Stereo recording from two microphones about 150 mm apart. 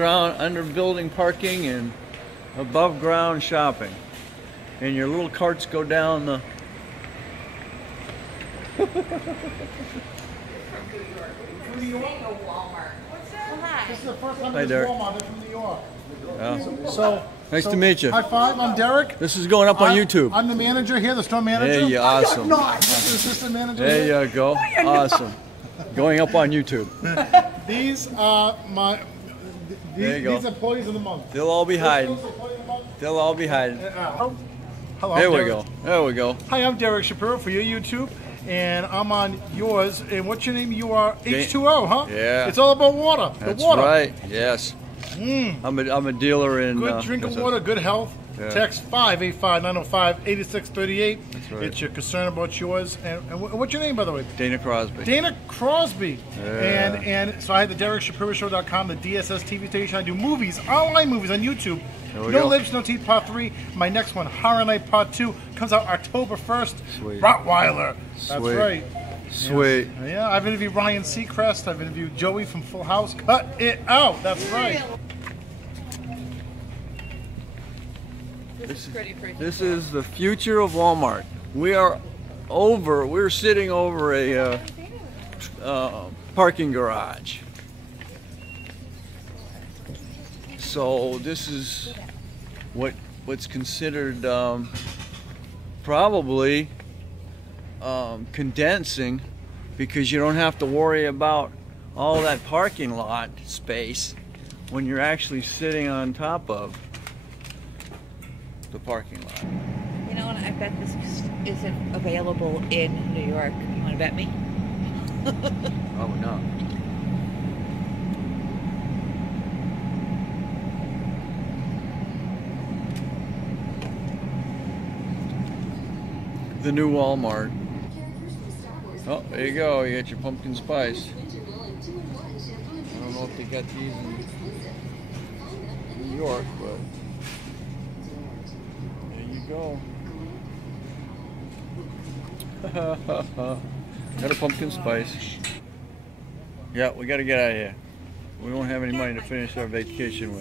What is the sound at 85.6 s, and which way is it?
Speech, centre (ahead or behind).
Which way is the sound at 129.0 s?
5° right (ahead or behind).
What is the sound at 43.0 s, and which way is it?
A man's voice, 10° left (ahead or behind).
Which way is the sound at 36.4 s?
10° left (ahead or behind).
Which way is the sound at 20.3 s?
30° right (ahead or behind).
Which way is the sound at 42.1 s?
Centre (ahead or behind).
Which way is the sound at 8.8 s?
5° left (ahead or behind).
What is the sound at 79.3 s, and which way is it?
Speech, 10° left (ahead or behind).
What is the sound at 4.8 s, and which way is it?
Speech, 5° left (ahead or behind).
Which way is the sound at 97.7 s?
Centre (ahead or behind).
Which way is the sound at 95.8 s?
Centre (ahead or behind).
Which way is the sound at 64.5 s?
15° left (ahead or behind).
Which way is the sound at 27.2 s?
45° right (ahead or behind).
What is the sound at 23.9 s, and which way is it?
A man's voice, 5° right (ahead or behind).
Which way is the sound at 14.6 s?
5° right (ahead or behind).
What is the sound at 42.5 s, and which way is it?
Speech, 10° left (ahead or behind).